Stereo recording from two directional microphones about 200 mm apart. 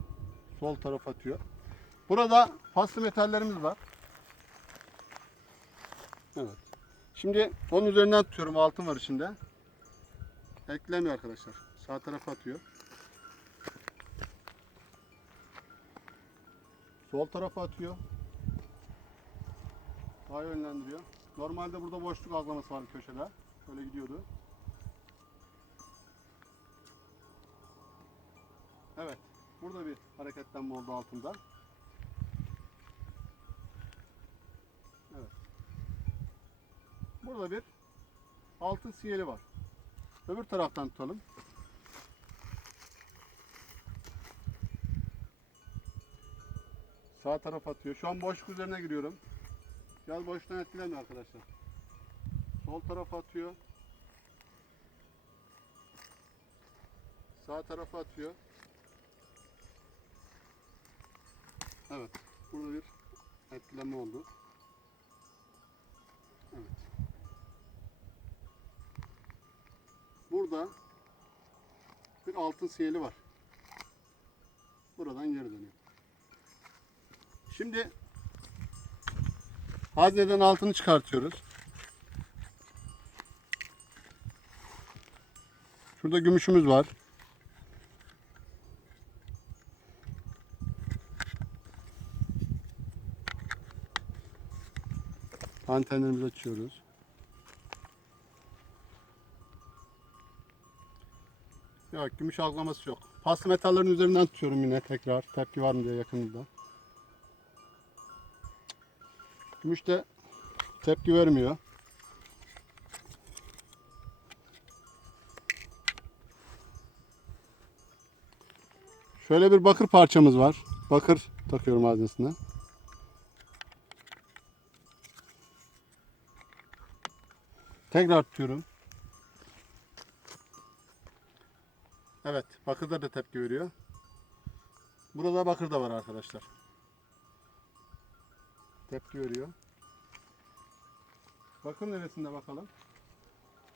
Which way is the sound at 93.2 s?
5° left (ahead or behind).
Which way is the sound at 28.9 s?
10° right (ahead or behind).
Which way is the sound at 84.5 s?
5° left (ahead or behind).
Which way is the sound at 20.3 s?
10° right (ahead or behind).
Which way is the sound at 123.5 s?
5° right (ahead or behind).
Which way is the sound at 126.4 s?
Centre (ahead or behind).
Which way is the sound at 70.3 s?
Centre (ahead or behind).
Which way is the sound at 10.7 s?
Centre (ahead or behind).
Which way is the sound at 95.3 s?
15° right (ahead or behind).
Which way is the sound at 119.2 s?
25° right (ahead or behind).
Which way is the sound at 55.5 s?
5° left (ahead or behind).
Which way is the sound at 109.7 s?
25° right (ahead or behind).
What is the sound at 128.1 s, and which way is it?
Speech, 5° right (ahead or behind).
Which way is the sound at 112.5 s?
10° right (ahead or behind).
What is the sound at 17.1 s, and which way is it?
Speech, 15° right (ahead or behind).